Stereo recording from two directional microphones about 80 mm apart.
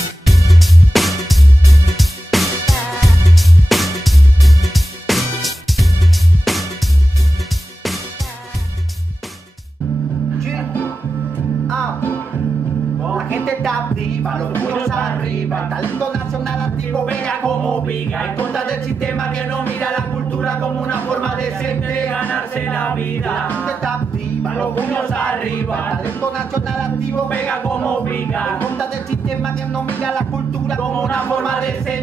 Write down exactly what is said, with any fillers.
La gente está activa, los puros arriba, el talento nacional activo venga como viga, en contra del sistema que no mira la cultura como una forma decente de ganarse la vida. La gente está activa, los puros arriba, el talento nacional activo venga como viga, en contra del sistema que no mira la cultura como una forma decente.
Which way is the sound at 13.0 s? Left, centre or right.
Centre.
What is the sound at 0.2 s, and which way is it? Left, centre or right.
Music, centre.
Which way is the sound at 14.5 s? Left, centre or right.
Left.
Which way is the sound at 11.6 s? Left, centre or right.
Centre.